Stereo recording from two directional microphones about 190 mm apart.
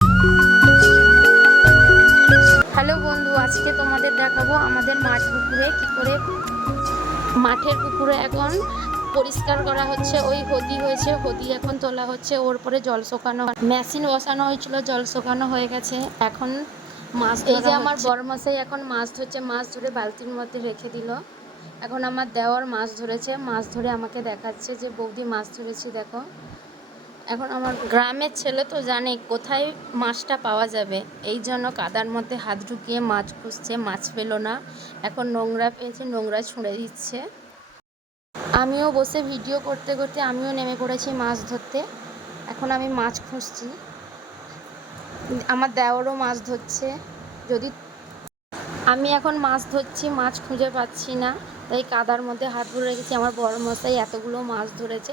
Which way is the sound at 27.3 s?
20° right (ahead or behind).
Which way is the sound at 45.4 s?
20° right (ahead or behind).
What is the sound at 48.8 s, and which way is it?
A woman's voice, 30° right (ahead or behind).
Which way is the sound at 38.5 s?
25° right (ahead or behind).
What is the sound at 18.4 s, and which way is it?
A woman's voice, 25° right (ahead or behind).